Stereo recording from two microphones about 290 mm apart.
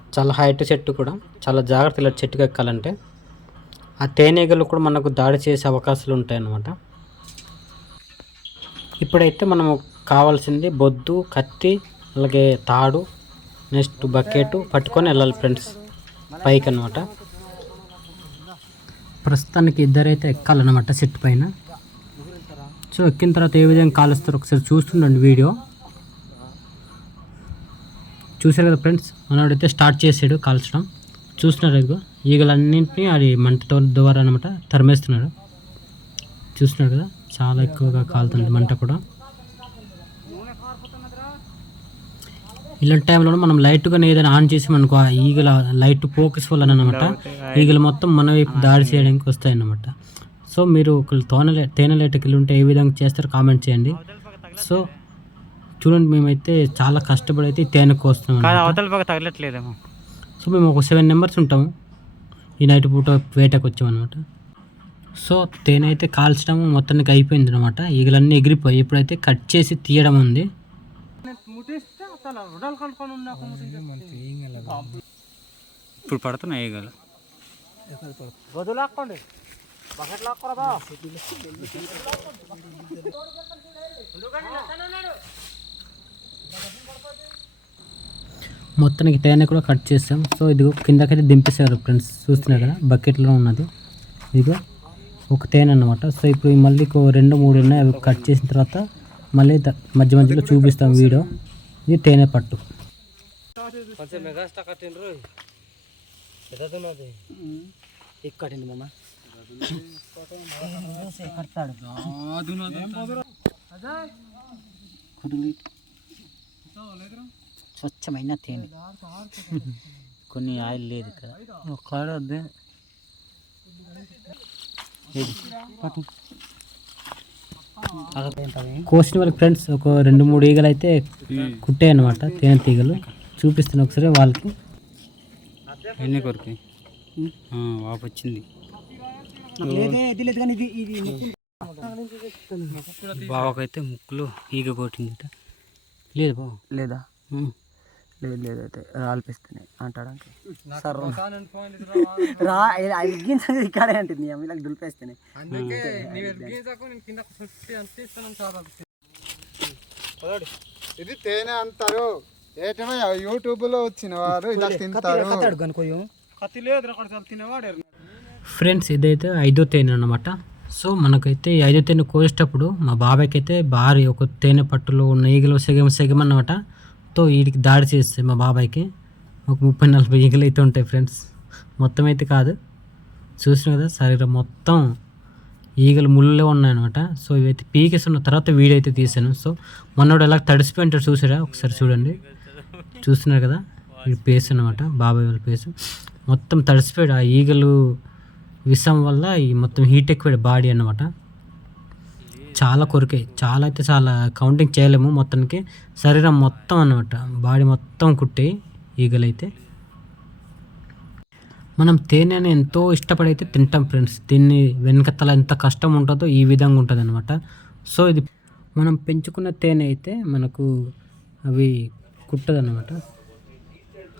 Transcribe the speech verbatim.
చాలా హైట్ చెట్టు కూడా, చాలా జాగ్రత్తగా చెట్టుకు ఎక్కాలంటే. ఆ తేనెగలు కూడా మనకు దాడి చేసే అవకాశాలు ఉంటాయన్నమాట. ఇప్పుడైతే మనము కావాల్సింది బొద్దు, కత్తి, అలాగే తాడు, నెక్స్ట్ బకెట్ పట్టుకొని వెళ్ళాలి ఫ్రెండ్స్ పైకి అనమాట. ప్రస్తుతానికి ఇద్దరైతే ఎక్కాలన్నమాట చెట్టు పైన. సో ఎక్కిన తర్వాత ఏ విధంగా కాలుస్తారో ఒకసారి చూస్తుండండి వీడియో. చూసారు కదా ఫ్రెండ్స్, మనవాడైతే స్టార్ట్ చేసాడు కాల్చడం. చూస్తున్నారు ఇదిగో ఈగలన్నింటినీ అది మంటతో ద్వారా అనమాట తరిమేస్తున్నాడు. చూస్తున్నారు కదా, చాలా ఎక్కువగా కాలుతుంది మంట కూడా. ఇలాంటి టైంలో మనం లైట్గా ఏదైనా ఆన్ చేసి మనకు ఆ ఈగల లైట్ ఫోకస్ వల్ల అనమాట ఈగలు మొత్తం మన వైపు దాడి చేయడానికి వస్తాయి అన్నమాట. సో మీరు ఒకళ్ళు తోనె తేనె లైట్కి వెళ్ళి ఉంటే ఏ విధంగా చేస్తారో కామెంట్ చేయండి. సో చూడండి, మేమైతే చాలా కష్టపడి అయితే తేనెకు వస్తాం. సో మేము ఒక సెవెన్ మెంబర్స్ ఉంటాము ఈ నైట్ పూట వేటకు వచ్చామన్నమాట. సో తేనె అయితే కాల్చడం మొత్తానికి అయిపోయింది అనమాట. ఈగలన్నీ ఎగిరిపోయి ఇప్పుడైతే కట్ చేసి తీయడం ఉంది. ఇప్పుడు పడుతున్నాయి ఈగలు. మొత్తానికి తేనె కూడా కట్ చేస్తాం. సో ఇది కిందకైతే దింపేసారు ఫ్రెండ్స్, చూస్తున్నారు కదా బకెట్లో ఉన్నది ఇదిగో ఒక తేనె అన్నమాట. సో ఇప్పుడు మళ్ళీ రెండు మూడు ఉన్నాయి, అవి కట్ చేసిన తర్వాత మళ్ళీ మధ్య మధ్యలో చూపిస్తాం వీడియో. ఇది తేనె పట్టు. కట్టింది మామ స్వచ్ఛమైన తేనె, కొన్ని ఆయిల్ లేదు ఇక్కడ. కోసిన వాళ్ళకి ఫ్రెండ్స్ ఒక రెండు మూడు ఈగలు అయితే కుట్టాయి అన్నమాట, తేనె తీగలు. చూపిస్తున్నా ఒకసారి వాళ్ళకి. ఎన్ని కొరికి వాపు వచ్చింది బావకైతే ముక్కులు ఈగ కొట్టింది. లేదు బావ, లేదా లేదు లేదు అయితే రాలిపిస్తున్నాయి అంటాడానికి రా ఎగ్గించదు ఇక్కడే అంటుంది అమ్మకి దులిపేస్తున్నాయి. ఇది తేనె అంటారు, ఏటమో యూట్యూబ్ లో వచ్చిన వారు ఇలా తింటారు. ఫ్రెండ్స్ ఇదైతే ఐదో తేనె అన్నమాట. సో మనకైతే ఈ ఐదో తేనె కోసేటప్పుడు మా బాబాయ్కి అయితే భారీ ఒక తేనె పట్టులో ఉన్న ఈగలు సెగం సెగం అన్నమాట. తో వీడికి దాడి చేస్తాయి మా బాబాయ్కి. ఒక ముప్పై నలభై ఈగలు అయితే ఉంటాయి ఫ్రెండ్స్, మొత్తం అయితే కాదు. చూసినా కదా శరీరం మొత్తం ఈగలు ముళ్ళే ఉన్నాయన్నమాట. సో ఇవైతే పీకేస్తున్న తర్వాత వీడియో అయితే తీసాను. సో మొన్నోడు ఎలా తడిసిపోయి ఉంటాడు చూసారా, ఒకసారి చూడండి. చూస్తున్నారు కదా ఇది పేస్ అన్నమాట, బాబాయ్ వాళ్ళ పేసు. మొత్తం తడిసిపోయాడు ఆ ఈగలు విషం వల్ల. ఈ మొత్తం హీట్ ఎక్కువ బాడీ అన్నమాట. చాలా కొరికాయి, చాలా అయితే చాలా కౌంటింగ్ చేయలేము. మొత్తానికి శరీరం మొత్తం అన్నమాట, బాడీ మొత్తం కుట్టాయి ఈగలైతే. మనం తేనెని ఎంతో ఇష్టపడైతే తింటాం ఫ్రెండ్స్. దీన్ని వెనకతల ఎంత కష్టం ఉంటుందో ఈ విధంగా ఉంటుంది అనమాట. సో ఇది మనం పెంచుకున్న తేనె అయితే మనకు అవి కుట్టదన్నమాట.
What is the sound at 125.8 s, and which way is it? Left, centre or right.
Cricket, right.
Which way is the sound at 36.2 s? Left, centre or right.
Left.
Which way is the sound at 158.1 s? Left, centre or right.
Right.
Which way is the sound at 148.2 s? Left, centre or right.
Right.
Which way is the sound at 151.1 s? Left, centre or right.
Right.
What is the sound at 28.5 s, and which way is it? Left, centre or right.
Speech, left.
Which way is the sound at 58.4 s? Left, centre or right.
Centre.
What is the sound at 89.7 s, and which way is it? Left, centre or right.
Speech, centre.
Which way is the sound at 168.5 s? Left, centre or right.
Centre.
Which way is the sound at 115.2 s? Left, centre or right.
Left.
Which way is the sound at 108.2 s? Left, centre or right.
Right.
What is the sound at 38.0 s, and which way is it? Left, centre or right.
Speech, left.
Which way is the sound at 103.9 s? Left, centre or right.
Right.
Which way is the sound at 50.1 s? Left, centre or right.
Left.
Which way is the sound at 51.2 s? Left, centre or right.
Left.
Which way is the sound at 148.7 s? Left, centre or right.
Centre.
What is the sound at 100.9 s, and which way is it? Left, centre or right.
Speech, centre.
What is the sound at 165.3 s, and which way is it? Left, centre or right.
Speech, right.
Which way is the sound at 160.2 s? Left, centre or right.
Right.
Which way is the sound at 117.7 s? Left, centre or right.
Centre.